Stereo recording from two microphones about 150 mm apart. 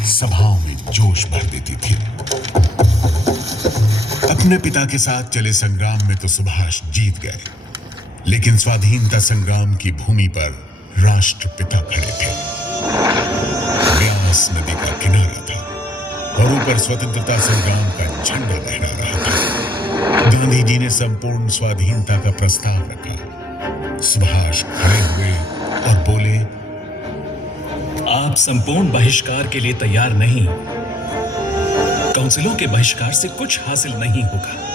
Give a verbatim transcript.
सभाओं में जोश भर देती थी। अपने पिता के साथ चले संग्राम में तो सुभाष जीत गए, लेकिन स्वाधीनता संग्राम की भूमि पर राष्ट्रपिता खड़े थे। व्यास नदी का किनारा था और ऊपर स्वतंत्रता संग्राम का झंडा लहरा रहा था। गांधी जी ने संपूर्ण स्वाधीनता का प्रस्ताव रखा। सुभाष खड़े हुए और बोले, आप संपूर्ण बहिष्कार के लिए तैयार नहीं, काउंसिलों के बहिष्कार से कुछ हासिल नहीं होगा।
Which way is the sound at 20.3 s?
60° left (ahead or behind).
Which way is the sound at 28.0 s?
50° left (ahead or behind).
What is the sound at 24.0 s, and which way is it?
Speech, 70° left (ahead or behind).